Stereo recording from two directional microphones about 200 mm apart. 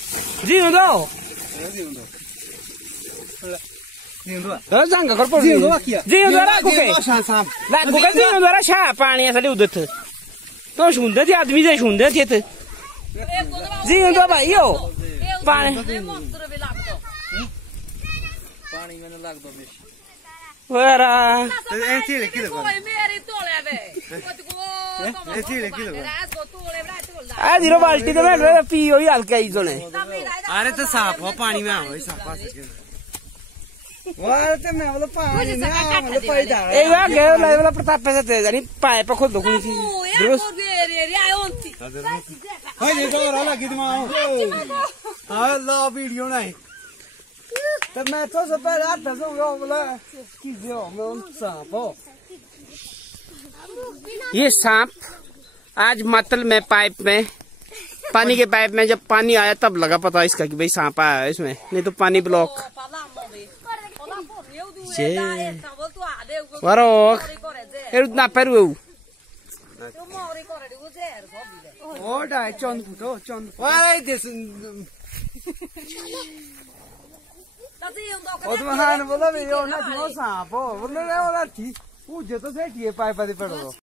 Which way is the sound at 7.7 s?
15° right (ahead or behind).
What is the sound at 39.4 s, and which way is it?
Speech, 30° right (ahead or behind).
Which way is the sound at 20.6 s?
10° right (ahead or behind).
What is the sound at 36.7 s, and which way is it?
Speech, 10° right (ahead or behind).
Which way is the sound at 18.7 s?
45° left (ahead or behind).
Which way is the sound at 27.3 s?
10° right (ahead or behind).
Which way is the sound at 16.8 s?
10° right (ahead or behind).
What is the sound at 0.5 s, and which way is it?
Speech, 10° right (ahead or behind).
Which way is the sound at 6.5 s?
20° right (ahead or behind).